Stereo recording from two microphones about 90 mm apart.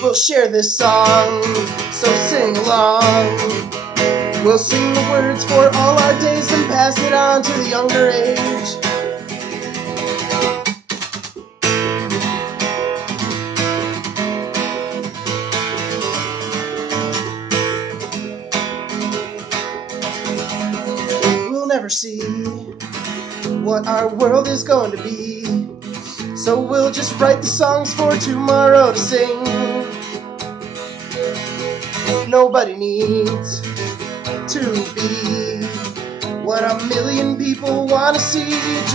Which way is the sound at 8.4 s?
45° right (ahead or behind).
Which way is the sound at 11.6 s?
35° right (ahead or behind).